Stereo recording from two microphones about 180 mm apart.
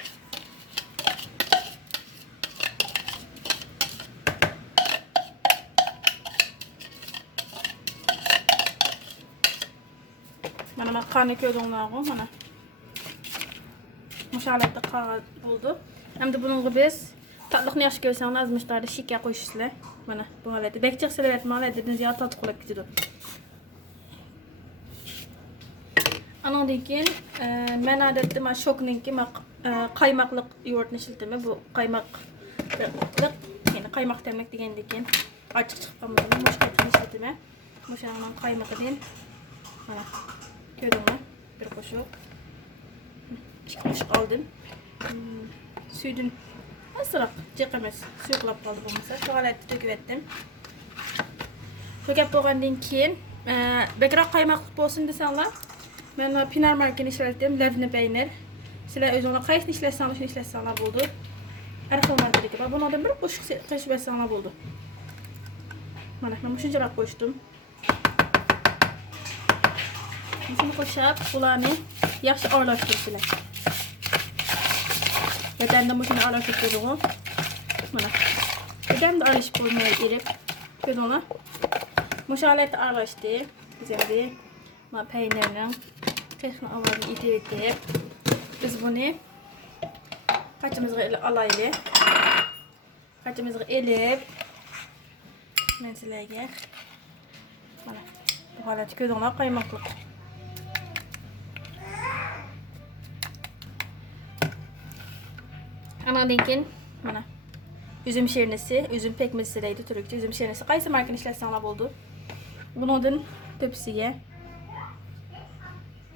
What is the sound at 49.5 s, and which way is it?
Speech, 55° right (ahead or behind).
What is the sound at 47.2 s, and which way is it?
A woman's voice, 40° right (ahead or behind).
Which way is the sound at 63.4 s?
50° right (ahead or behind).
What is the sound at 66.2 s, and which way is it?
A woman's voice, 40° right (ahead or behind).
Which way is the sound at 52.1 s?
45° right (ahead or behind).